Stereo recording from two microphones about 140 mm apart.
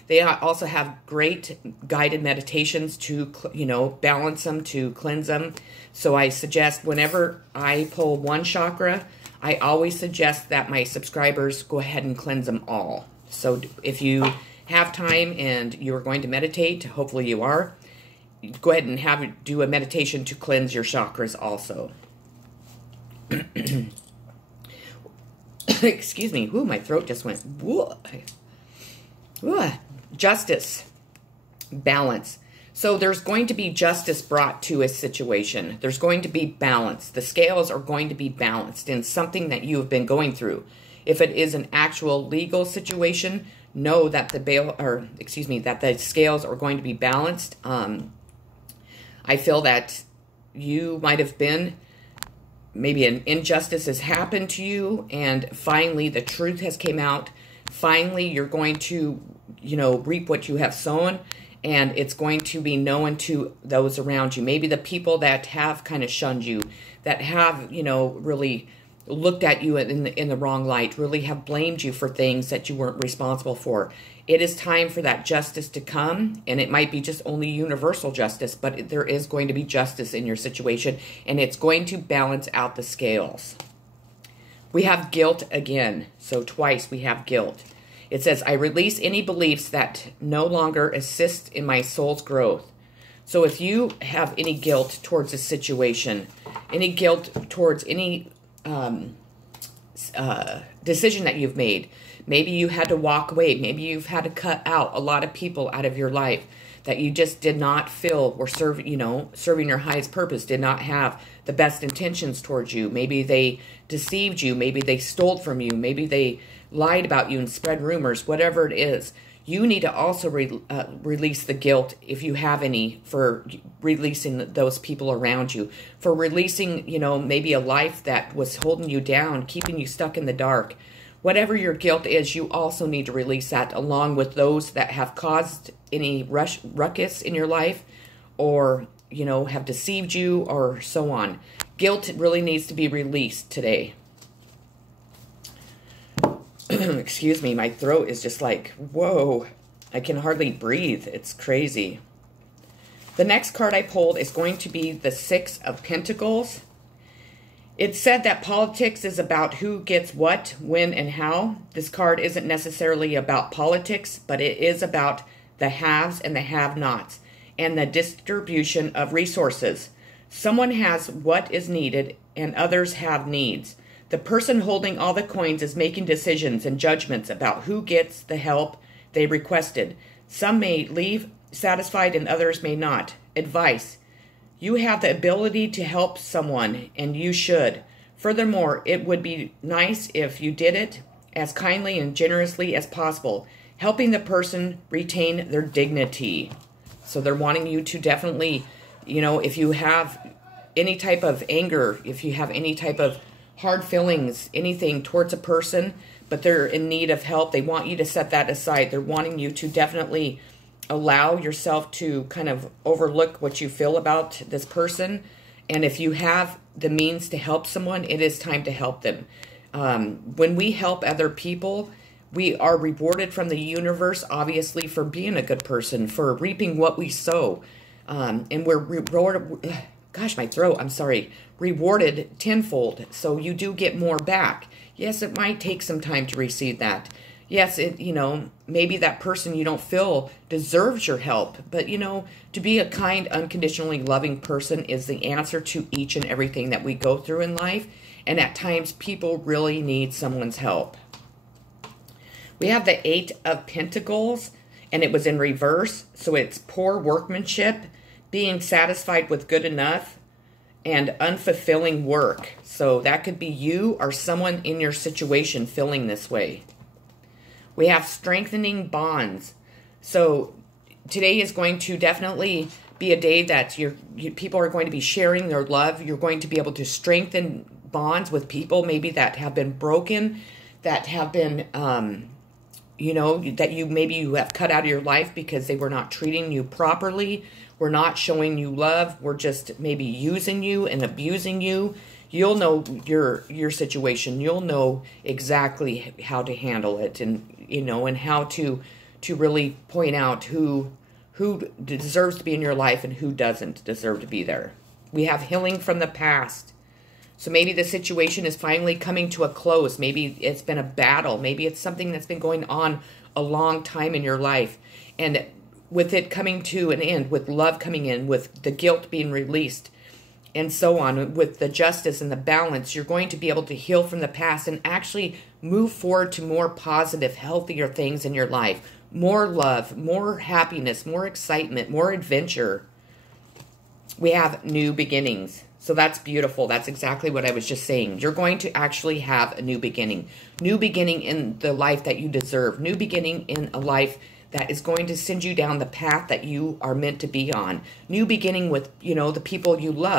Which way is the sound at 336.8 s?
Centre (ahead or behind).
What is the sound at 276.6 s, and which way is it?
Speech, centre (ahead or behind).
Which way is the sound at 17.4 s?
30° left (ahead or behind).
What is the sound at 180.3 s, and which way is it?
Speech, centre (ahead or behind).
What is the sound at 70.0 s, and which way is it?
Speech, 35° left (ahead or behind).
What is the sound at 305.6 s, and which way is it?
Speech, 40° left (ahead or behind).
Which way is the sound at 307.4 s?
Centre (ahead or behind).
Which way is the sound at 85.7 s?
40° left (ahead or behind).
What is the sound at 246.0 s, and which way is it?
Speech, centre (ahead or behind).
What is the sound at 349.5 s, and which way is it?
Speech, 5° right (ahead or behind).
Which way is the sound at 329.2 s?
Centre (ahead or behind).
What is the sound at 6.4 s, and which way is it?
Speech, 35° left (ahead or behind).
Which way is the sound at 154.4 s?
Centre (ahead or behind).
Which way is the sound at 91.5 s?
Centre (ahead or behind).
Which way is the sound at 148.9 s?
20° left (ahead or behind).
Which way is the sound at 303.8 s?
30° left (ahead or behind).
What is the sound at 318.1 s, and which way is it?
Speech, centre (ahead or behind).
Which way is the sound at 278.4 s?
Centre (ahead or behind).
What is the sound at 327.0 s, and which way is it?
Speech, centre (ahead or behind).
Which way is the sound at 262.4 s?
Centre (ahead or behind).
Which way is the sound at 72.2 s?
Centre (ahead or behind).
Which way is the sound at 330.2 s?
30° left (ahead or behind).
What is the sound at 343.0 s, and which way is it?
Speech, 5° right (ahead or behind).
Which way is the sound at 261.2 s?
Centre (ahead or behind).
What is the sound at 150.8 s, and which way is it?
Speech, centre (ahead or behind).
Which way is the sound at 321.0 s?
35° left (ahead or behind).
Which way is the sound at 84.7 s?
Centre (ahead or behind).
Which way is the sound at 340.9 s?
Centre (ahead or behind).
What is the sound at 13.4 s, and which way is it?
Speech, 45° left (ahead or behind).